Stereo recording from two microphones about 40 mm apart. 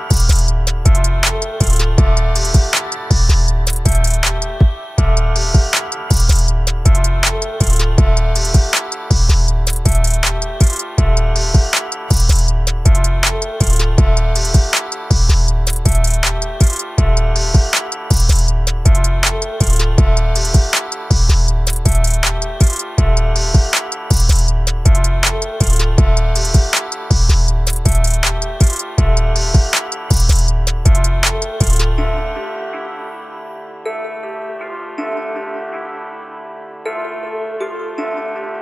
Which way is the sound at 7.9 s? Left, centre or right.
Left.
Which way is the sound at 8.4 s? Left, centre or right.
Centre.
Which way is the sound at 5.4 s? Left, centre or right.
Centre.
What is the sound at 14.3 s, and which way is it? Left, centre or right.
Music, centre.